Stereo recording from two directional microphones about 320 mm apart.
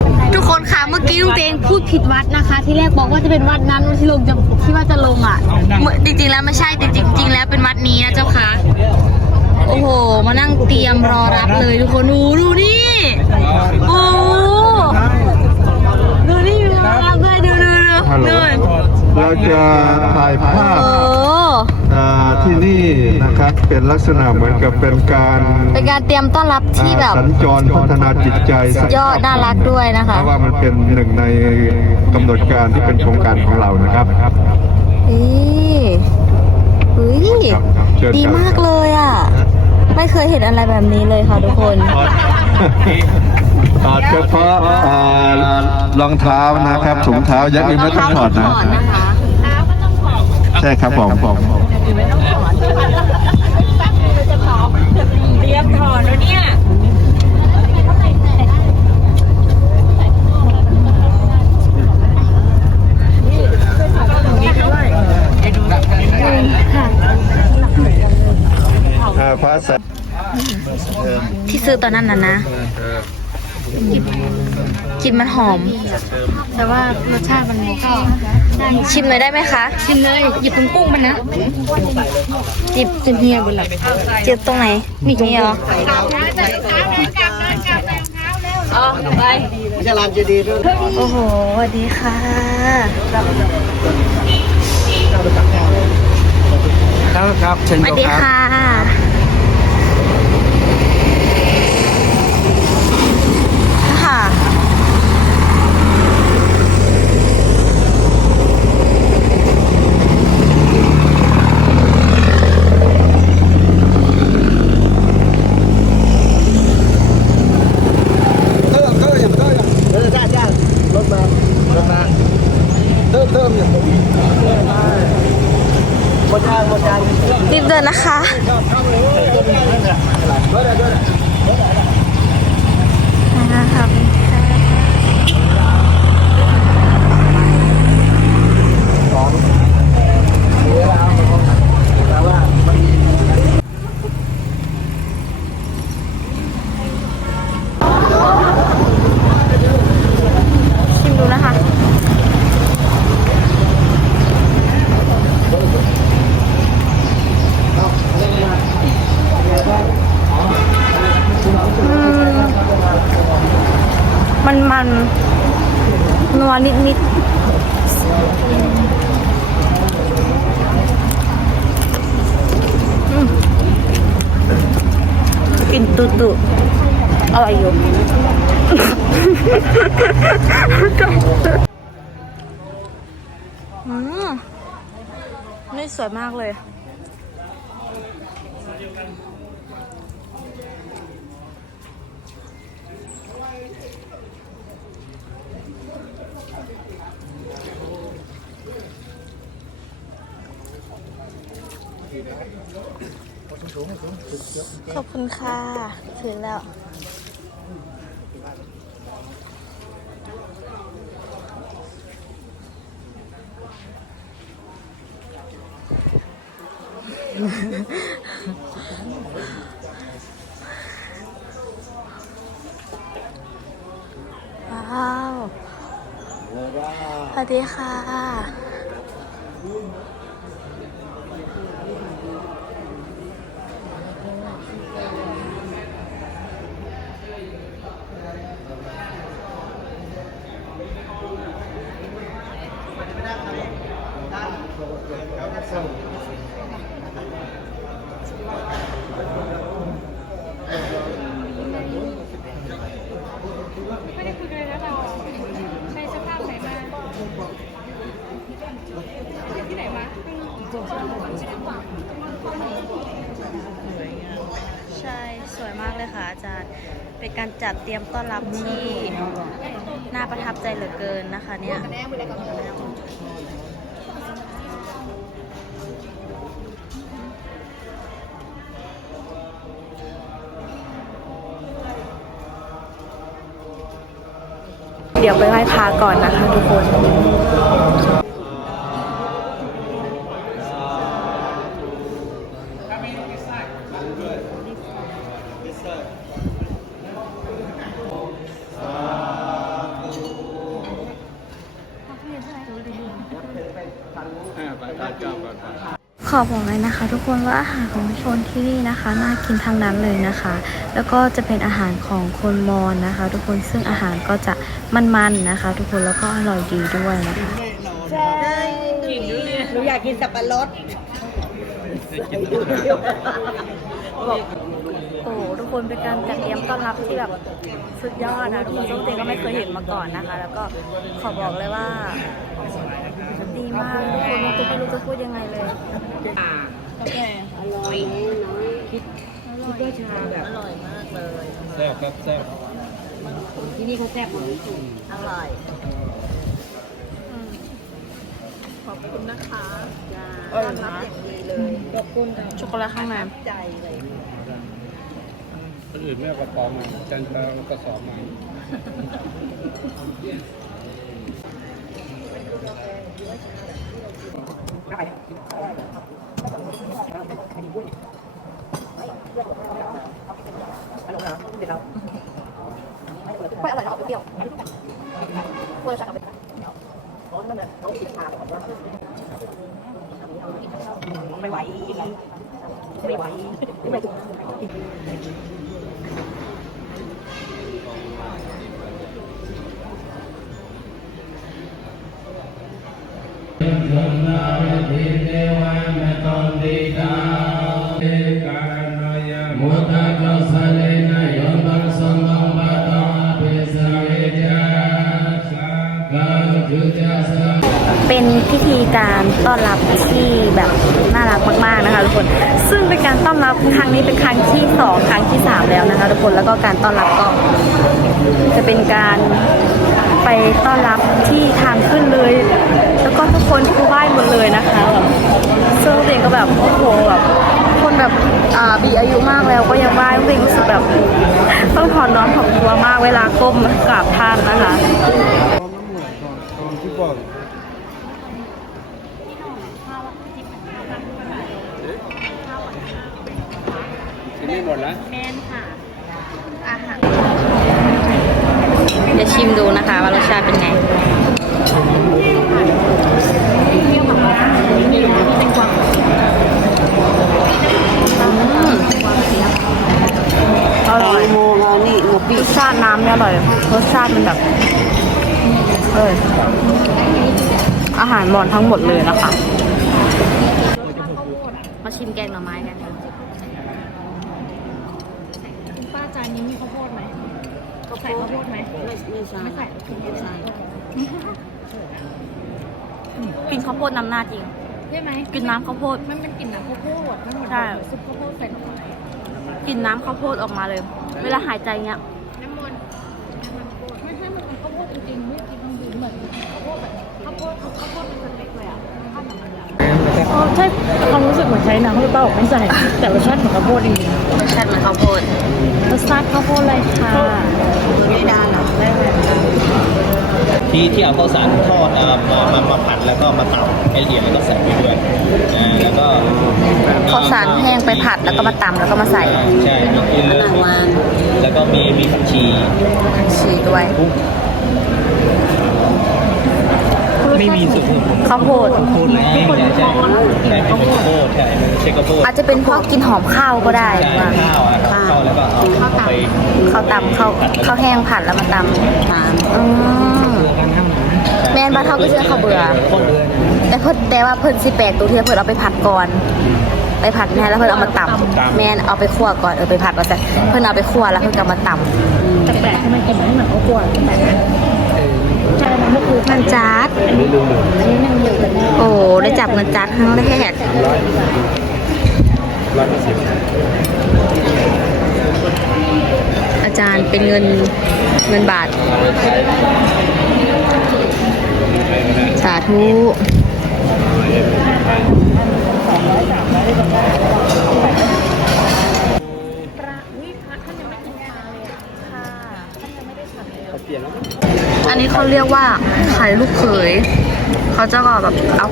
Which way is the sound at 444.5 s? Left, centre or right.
Centre.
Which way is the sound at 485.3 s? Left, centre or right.
Centre.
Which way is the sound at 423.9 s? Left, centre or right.
Centre.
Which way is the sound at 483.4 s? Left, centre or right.
Centre.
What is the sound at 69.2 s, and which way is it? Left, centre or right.
Speech, left.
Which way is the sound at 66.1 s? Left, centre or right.
Left.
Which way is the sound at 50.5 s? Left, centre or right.
Centre.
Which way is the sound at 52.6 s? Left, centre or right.
Centre.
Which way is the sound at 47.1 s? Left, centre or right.
Centre.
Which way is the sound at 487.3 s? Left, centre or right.
Centre.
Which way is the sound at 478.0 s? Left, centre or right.
Left.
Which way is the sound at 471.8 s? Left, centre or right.
Centre.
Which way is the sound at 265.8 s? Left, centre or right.
Centre.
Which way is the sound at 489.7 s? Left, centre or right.
Centre.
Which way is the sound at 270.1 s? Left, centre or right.
Centre.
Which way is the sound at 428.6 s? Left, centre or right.
Centre.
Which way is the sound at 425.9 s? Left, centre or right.
Centre.